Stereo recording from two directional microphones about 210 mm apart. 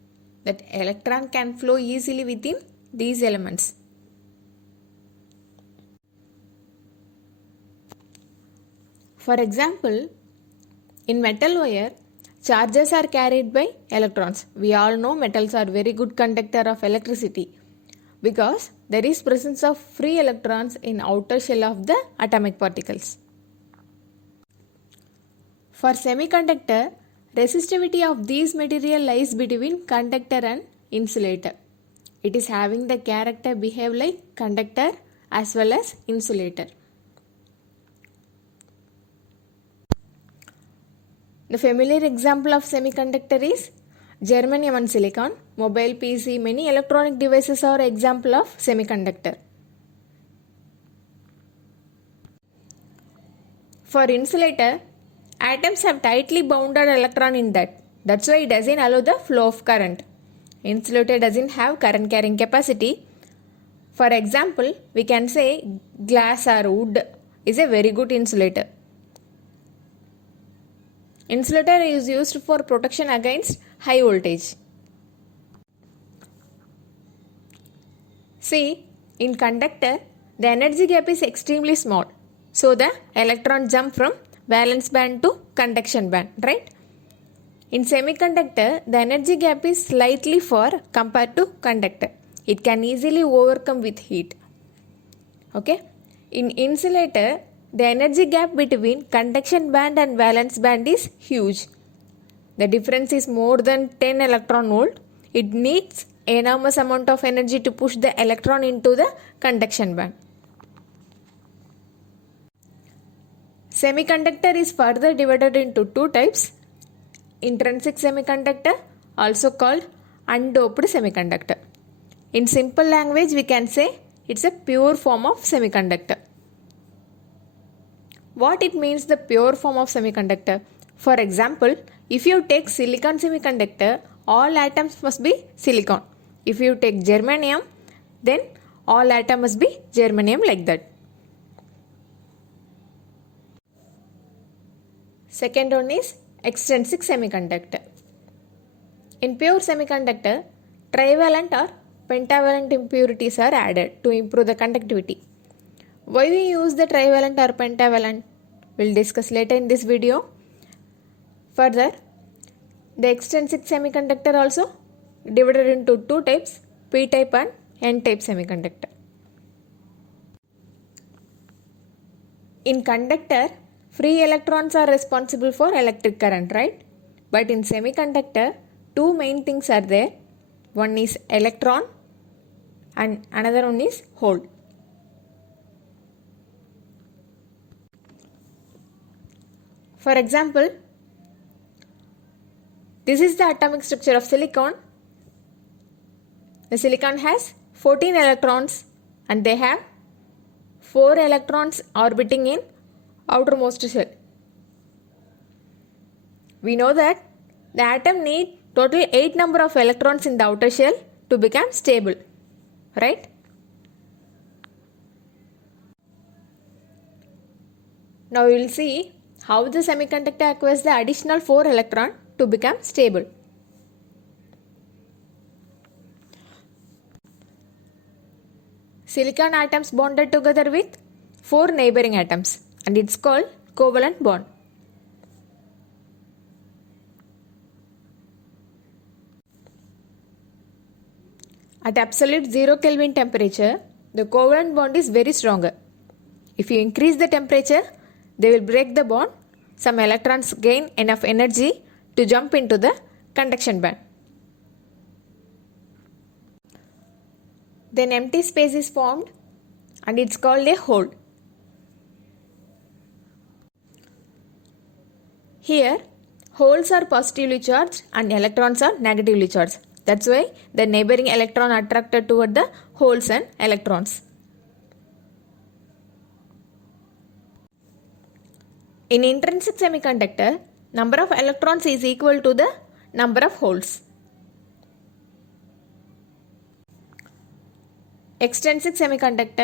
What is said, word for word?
that electron can flow easily within these elements. For example, in metal wire, charges are carried by electrons. We all know metals are very good conductor of electricity because there is presence of free electrons in outer shell of the atomic particles. For semiconductor, resistivity of these material lies between conductor and insulator. It is having the character behave like conductor as well as insulator. The familiar example of semiconductor is germanium and silicon. Mobile, P C, many electronic devices are example of semiconductor. For insulator, atoms have tightly bounded electron in that. That's why it doesn't allow the flow of current. Insulator doesn't have current carrying capacity. For example, we can say glass or wood is a very good insulator. Insulator is used for protection against high voltage. See, in conductor, the energy gap is extremely small. So the electron jump from valence band to conduction band, right? In semiconductor, the energy gap is slightly far compared to conductor. It can easily overcome with heat. Okay? In insulator, the energy gap between conduction band and valence band is huge. The difference is more than ten electron volt. It needs enormous amount of energy to push the electron into the conduction band. Semiconductor is further divided into two types. Intrinsic semiconductor, also called undoped semiconductor. In simple language, we can say it's a pure form of semiconductor. What it means, the pure form of semiconductor? For example, if you take silicon semiconductor, all atoms must be silicon. If you take germanium, then all atoms must be germanium, like that. Second one is extrinsic semiconductor. In pure semiconductor, trivalent or pentavalent impurities are added to improve the conductivity. Why we use the trivalent or pentavalent? We'll discuss later in this video. Further, the extrinsic semiconductor also divided into two types, P-type and N-type semiconductor. In conductor, free electrons are responsible for electric current, right? But in semiconductor, two main things are there. One is electron and another one is hole. For example, this is the atomic structure of silicon. The silicon has fourteen electrons and they have four electrons orbiting in outermost shell. We know that the atom needs total eight number of electrons in the outer shell to become stable, right? Now we will see how the semiconductor acquires the additional four electrons to become stable. Silicon atoms bonded together with four neighboring atoms and it's called covalent bond. At absolute zero Kelvin temperature, the covalent bond is very stronger. If you increase the temperature, they will break the bond. Some electrons gain enough energy to jump into the conduction band. Then empty space is formed and it's called a hole. Here, holes are positively charged and electrons are negatively charged. That's why the neighboring electron are attracted toward the holes and electrons. In intrinsic semiconductor, number of electrons is equal to the number of holes. Extrinsic semiconductor,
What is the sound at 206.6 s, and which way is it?
A woman's voice, 50° left (ahead or behind).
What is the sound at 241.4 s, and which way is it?
A woman's voice, 50° left (ahead or behind).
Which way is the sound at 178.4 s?
50° left (ahead or behind).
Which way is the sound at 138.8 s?
50° left (ahead or behind).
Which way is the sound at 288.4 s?
50° left (ahead or behind).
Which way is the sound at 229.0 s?
50° left (ahead or behind).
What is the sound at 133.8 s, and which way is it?
A woman's voice, 50° left (ahead or behind).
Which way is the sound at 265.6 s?
55° left (ahead or behind).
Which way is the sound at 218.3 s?
45° left (ahead or behind).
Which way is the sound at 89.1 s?
40° left (ahead or behind).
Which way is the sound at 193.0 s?
50° left (ahead or behind).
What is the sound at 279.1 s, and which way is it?
A woman's voice, 50° left (ahead or behind).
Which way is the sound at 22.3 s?
50° left (ahead or behind).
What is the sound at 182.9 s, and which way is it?
A woman's voice, 45° left (ahead or behind).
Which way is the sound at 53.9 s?
50° left (ahead or behind).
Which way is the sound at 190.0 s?
50° left (ahead or behind).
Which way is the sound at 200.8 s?
50° left (ahead or behind).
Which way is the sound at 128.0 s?
50° left (ahead or behind).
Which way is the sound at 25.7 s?
50° left (ahead or behind).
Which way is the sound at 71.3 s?
45° left (ahead or behind).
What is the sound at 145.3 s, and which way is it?
A woman's voice, 45° left (ahead or behind).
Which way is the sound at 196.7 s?
50° left (ahead or behind).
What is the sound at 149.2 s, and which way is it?
A woman's voice, 50° left (ahead or behind).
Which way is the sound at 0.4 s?
55° left (ahead or behind).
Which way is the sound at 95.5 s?
45° left (ahead or behind).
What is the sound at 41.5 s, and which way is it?
A woman's voice, 50° left (ahead or behind).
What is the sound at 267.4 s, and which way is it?
A woman's voice, 55° left (ahead or behind).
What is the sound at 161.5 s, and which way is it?
A woman's voice, 45° left (ahead or behind).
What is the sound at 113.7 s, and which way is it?
A woman's voice, 50° left (ahead or behind).